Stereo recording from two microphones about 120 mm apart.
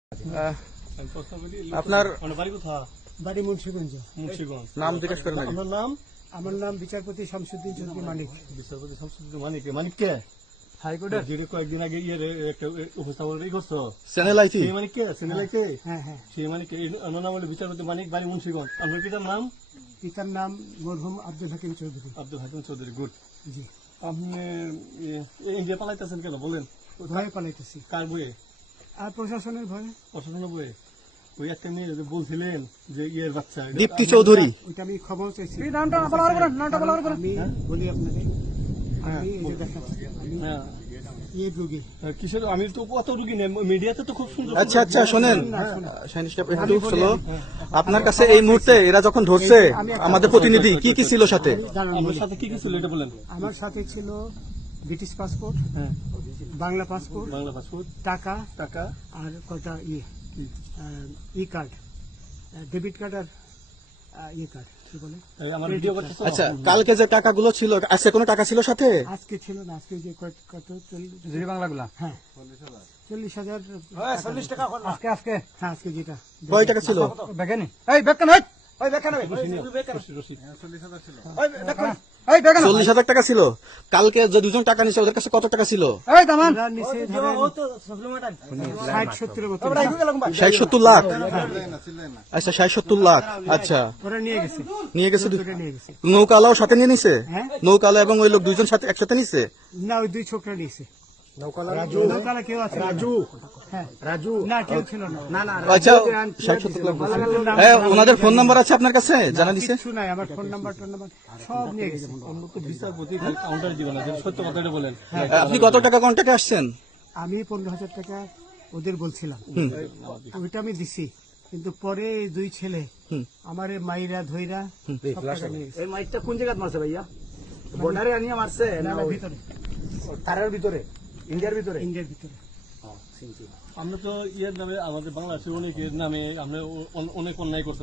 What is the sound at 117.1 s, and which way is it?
Speech, 25° right (ahead or behind).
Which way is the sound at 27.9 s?
40° right (ahead or behind).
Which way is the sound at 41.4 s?
40° right (ahead or behind).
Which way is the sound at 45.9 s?
40° right (ahead or behind).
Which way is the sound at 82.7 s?
35° right (ahead or behind).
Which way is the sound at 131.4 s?
15° right (ahead or behind).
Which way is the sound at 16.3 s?
45° right (ahead or behind).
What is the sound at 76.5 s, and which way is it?
Speech, 30° right (ahead or behind).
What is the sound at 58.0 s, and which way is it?
Speech, 20° right (ahead or behind).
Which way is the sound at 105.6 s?
35° right (ahead or behind).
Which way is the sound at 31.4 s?
40° right (ahead or behind).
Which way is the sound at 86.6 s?
20° right (ahead or behind).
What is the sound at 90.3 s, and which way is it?
Speech, 35° right (ahead or behind).